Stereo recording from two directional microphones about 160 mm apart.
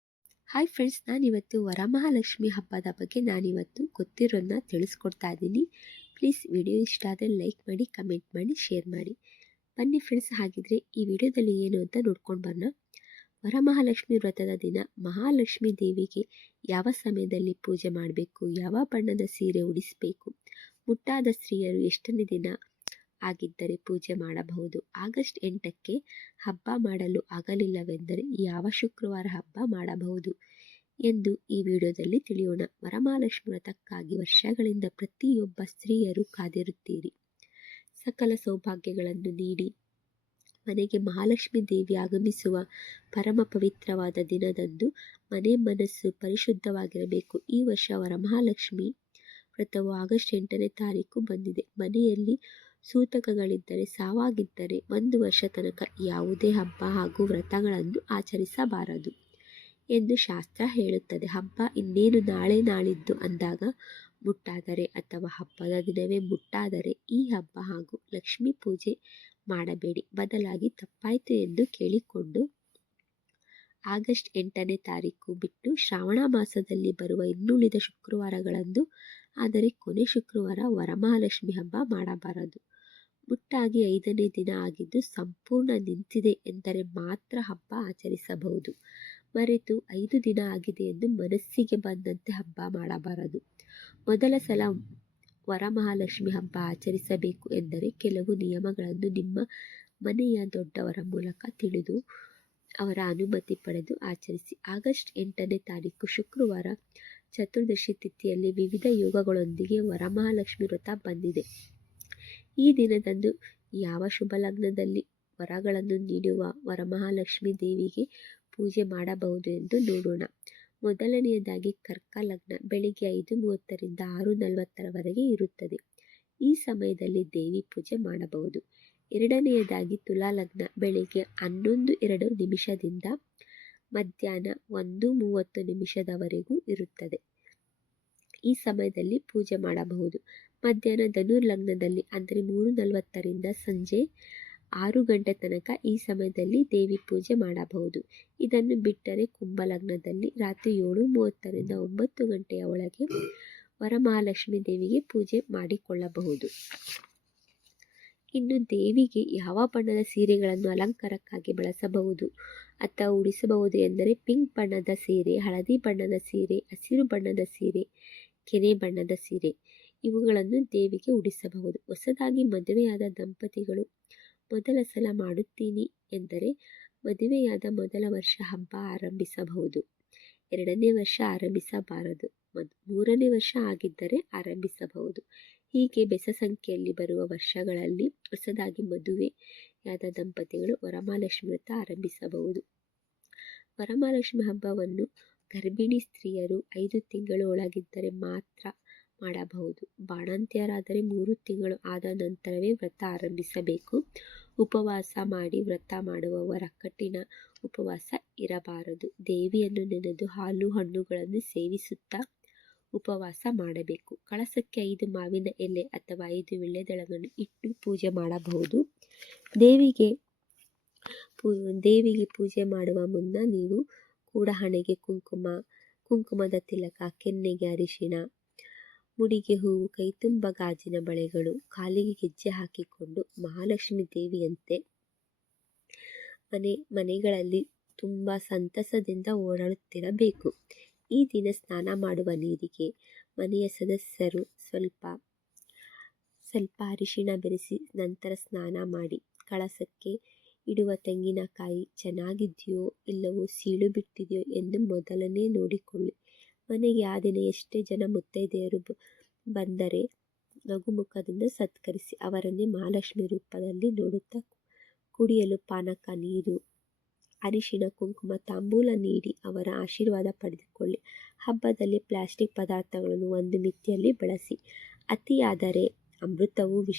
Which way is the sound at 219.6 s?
15° right (ahead or behind).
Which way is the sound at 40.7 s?
20° left (ahead or behind).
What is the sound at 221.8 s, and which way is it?
Speech, 10° left (ahead or behind).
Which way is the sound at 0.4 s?
20° left (ahead or behind).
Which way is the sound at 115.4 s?
15° left (ahead or behind).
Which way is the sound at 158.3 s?
15° left (ahead or behind).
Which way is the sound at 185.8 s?
15° left (ahead or behind).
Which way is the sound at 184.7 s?
15° left (ahead or behind).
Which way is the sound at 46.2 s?
20° left (ahead or behind).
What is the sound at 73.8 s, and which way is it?
Speech, 15° left (ahead or behind).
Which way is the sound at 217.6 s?
5° left (ahead or behind).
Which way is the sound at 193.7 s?
20° left (ahead or behind).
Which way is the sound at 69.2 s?
15° left (ahead or behind).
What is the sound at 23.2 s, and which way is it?
A woman's voice, 15° left (ahead or behind).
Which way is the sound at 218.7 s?
Centre (ahead or behind).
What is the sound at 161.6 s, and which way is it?
Speech, 15° left (ahead or behind).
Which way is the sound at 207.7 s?
20° left (ahead or behind).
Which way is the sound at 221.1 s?
5° right (ahead or behind).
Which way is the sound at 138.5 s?
20° left (ahead or behind).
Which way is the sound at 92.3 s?
15° left (ahead or behind).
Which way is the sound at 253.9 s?
10° left (ahead or behind).